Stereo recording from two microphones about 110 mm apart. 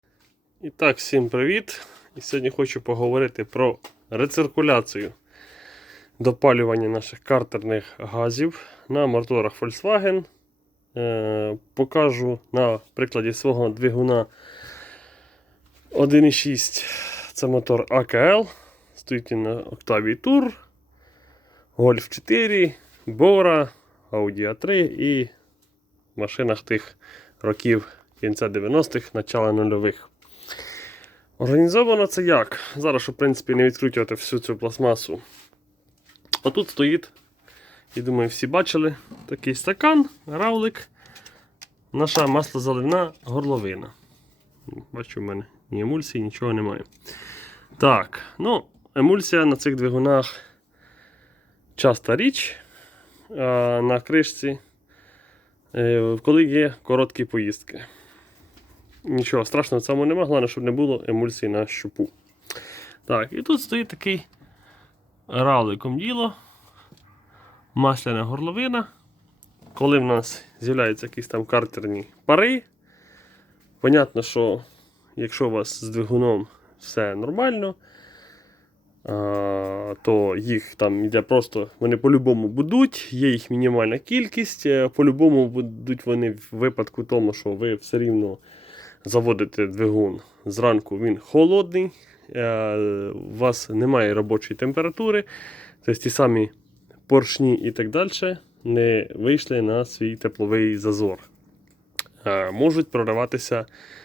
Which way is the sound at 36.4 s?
10° left (ahead or behind).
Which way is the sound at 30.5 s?
30° left (ahead or behind).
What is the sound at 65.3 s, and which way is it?
Speech, 10° left (ahead or behind).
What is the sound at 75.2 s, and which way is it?
Speech, 25° left (ahead or behind).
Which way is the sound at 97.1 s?
35° left (ahead or behind).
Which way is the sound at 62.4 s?
30° left (ahead or behind).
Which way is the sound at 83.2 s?
Centre (ahead or behind).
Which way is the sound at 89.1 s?
10° left (ahead or behind).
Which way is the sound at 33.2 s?
30° left (ahead or behind).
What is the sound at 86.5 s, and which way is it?
Speech, 20° left (ahead or behind).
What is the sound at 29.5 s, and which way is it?
Speech, 55° left (ahead or behind).